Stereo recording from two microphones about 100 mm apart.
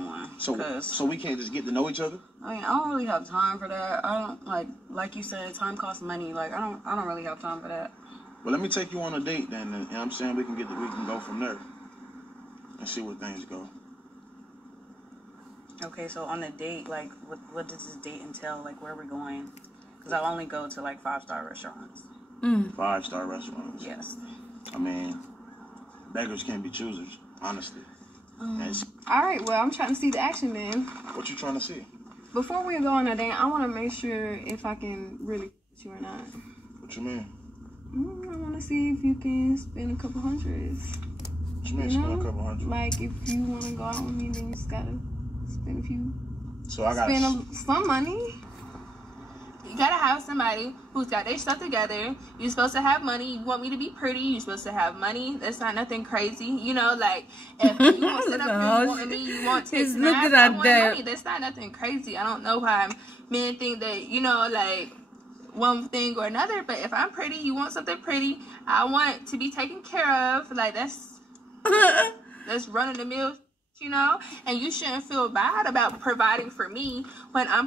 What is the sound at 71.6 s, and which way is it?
Speech, 15° left (ahead or behind).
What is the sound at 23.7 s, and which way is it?
Speech, 20° right (ahead or behind).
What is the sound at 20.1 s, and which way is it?
Speech, 15° right (ahead or behind).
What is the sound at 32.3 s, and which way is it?
Speech, 25° right (ahead or behind).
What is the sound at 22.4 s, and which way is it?
Speech, 10° left (ahead or behind).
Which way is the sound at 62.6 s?
20° right (ahead or behind).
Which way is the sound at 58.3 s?
10° left (ahead or behind).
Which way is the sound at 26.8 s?
20° right (ahead or behind).